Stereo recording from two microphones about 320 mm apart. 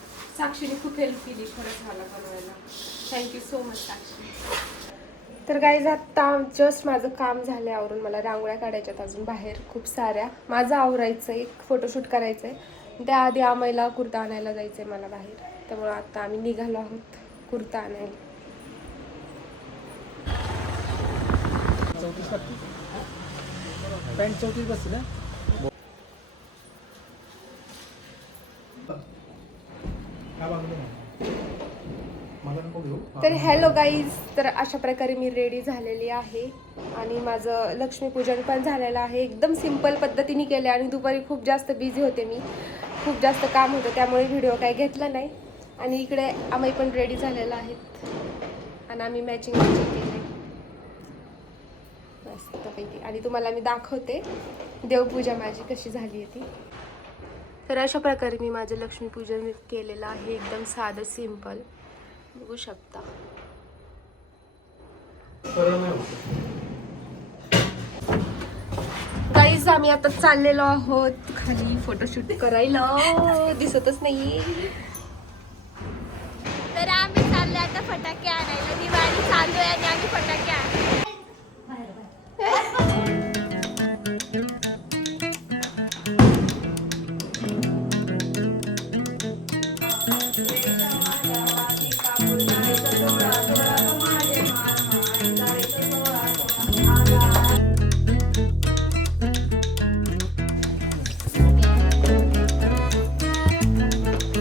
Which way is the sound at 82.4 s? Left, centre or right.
Centre.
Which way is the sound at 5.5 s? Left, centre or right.
Centre.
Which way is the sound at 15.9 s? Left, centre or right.
Centre.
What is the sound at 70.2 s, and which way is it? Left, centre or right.
A woman's voice, centre.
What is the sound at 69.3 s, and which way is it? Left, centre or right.
Music, centre.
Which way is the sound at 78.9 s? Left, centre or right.
Centre.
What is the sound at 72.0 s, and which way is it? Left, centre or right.
A woman's voice, centre.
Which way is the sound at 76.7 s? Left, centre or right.
Centre.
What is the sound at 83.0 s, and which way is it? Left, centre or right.
Music, left.